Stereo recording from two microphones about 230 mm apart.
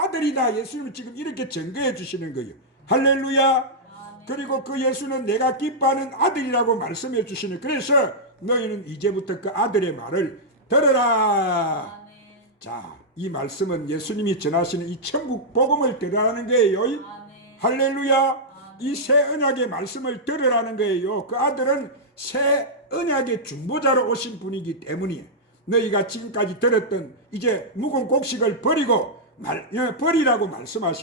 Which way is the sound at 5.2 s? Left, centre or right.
Left.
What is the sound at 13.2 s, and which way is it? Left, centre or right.
Speech, left.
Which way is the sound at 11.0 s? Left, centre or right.
Left.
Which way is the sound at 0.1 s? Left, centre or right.
Left.